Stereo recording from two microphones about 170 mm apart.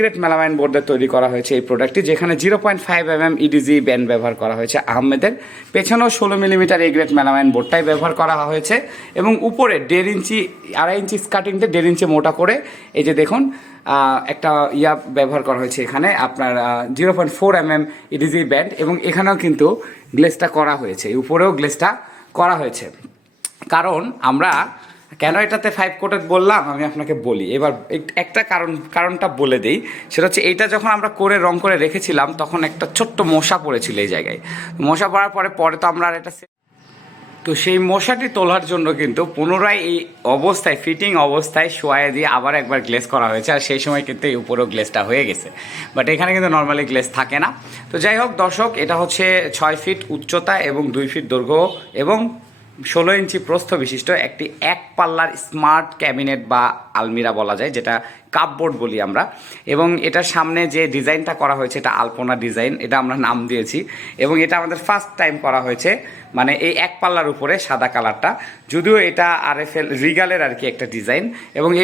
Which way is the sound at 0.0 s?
5° left (ahead or behind).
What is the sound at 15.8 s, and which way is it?
Speech, 15° left (ahead or behind).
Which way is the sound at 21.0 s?
5° left (ahead or behind).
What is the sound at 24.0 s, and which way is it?
Speech, centre (ahead or behind).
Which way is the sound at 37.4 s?
10° left (ahead or behind).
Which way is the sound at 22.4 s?
Centre (ahead or behind).